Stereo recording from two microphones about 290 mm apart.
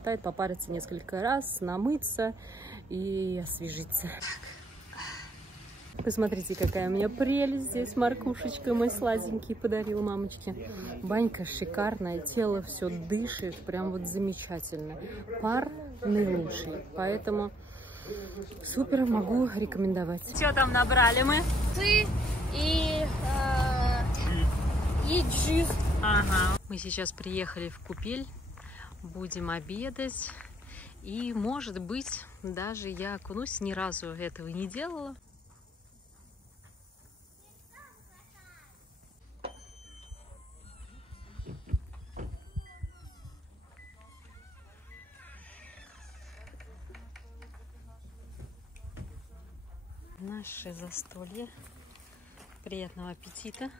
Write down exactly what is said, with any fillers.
Стоит попариться несколько раз, намыться и освежиться. Посмотрите, какая у меня прелесть здесь. Маркушечка мой сладенький подарил мамочке. Банька шикарная, тело все дышит, прям вот замечательно. Пар наилучший, поэтому супер, могу рекомендовать. Что там набрали мы? Ты и, э, и джиз. Ага. Мы сейчас приехали в купель, будем обедать. И, может быть, даже я окунусь, ни разу этого не делала. Наше застолье. Приятного аппетита.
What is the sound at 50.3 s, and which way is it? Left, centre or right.
Speech, centre.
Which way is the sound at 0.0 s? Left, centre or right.
Centre.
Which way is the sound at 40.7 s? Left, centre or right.
Centre.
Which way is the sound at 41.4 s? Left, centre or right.
Right.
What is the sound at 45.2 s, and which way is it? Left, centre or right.
Music, centre.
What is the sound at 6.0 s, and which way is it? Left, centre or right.
A woman's voice, centre.